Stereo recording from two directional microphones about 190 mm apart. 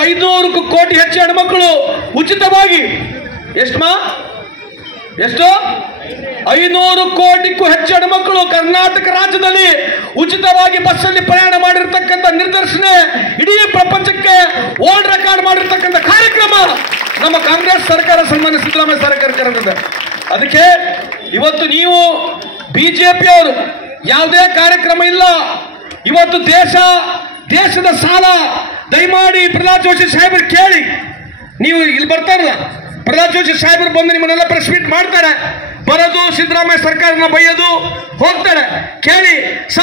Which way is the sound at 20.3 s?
30° left (ahead or behind).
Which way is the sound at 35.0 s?
55° left (ahead or behind).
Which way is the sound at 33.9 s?
65° left (ahead or behind).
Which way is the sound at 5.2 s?
25° left (ahead or behind).